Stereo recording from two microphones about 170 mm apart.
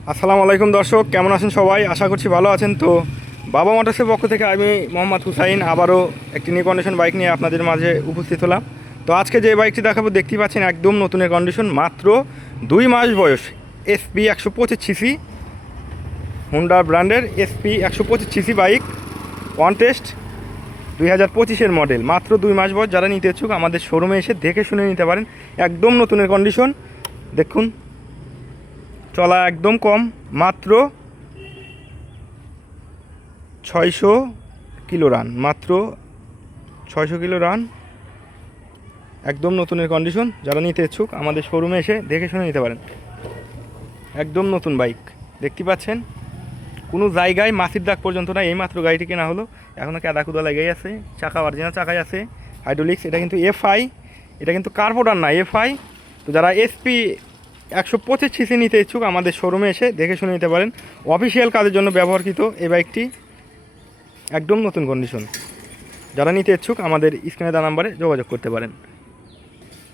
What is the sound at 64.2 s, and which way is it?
A man's voice, 10° right (ahead or behind).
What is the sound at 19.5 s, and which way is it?
Speech, 15° right (ahead or behind).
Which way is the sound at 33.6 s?
15° right (ahead or behind).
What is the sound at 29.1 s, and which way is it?
Speech, 10° right (ahead or behind).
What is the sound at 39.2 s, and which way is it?
Speech, 25° right (ahead or behind).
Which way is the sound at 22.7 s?
Centre (ahead or behind).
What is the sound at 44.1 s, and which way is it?
Speech, centre (ahead or behind).